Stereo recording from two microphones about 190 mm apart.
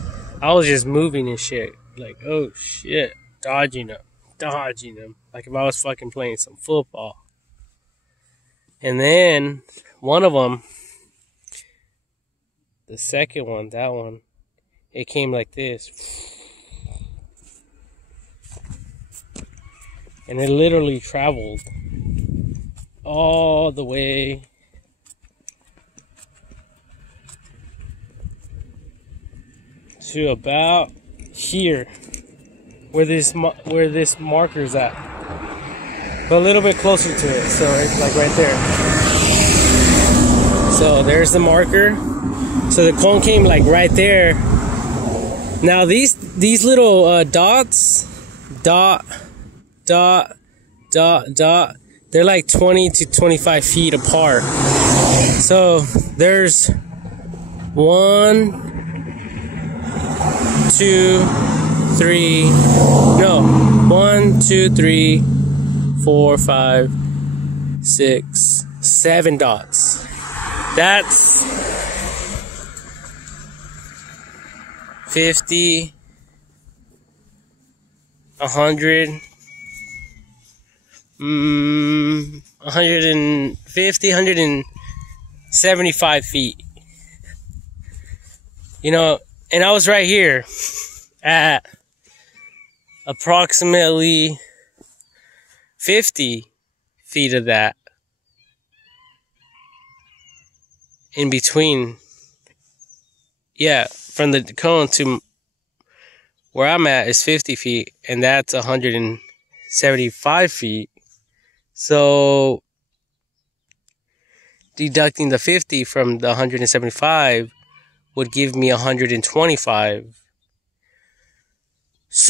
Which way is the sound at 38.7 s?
10° right (ahead or behind).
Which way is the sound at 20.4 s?
35° left (ahead or behind).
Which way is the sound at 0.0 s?
20° right (ahead or behind).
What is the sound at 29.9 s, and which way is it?
Speech, 35° left (ahead or behind).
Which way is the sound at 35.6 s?
45° right (ahead or behind).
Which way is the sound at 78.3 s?
10° right (ahead or behind).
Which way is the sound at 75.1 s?
15° right (ahead or behind).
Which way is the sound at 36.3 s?
30° left (ahead or behind).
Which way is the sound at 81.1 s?
15° right (ahead or behind).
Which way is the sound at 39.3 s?
55° right (ahead or behind).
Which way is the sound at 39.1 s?
30° right (ahead or behind).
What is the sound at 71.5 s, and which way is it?
Vehicle, 45° left (ahead or behind).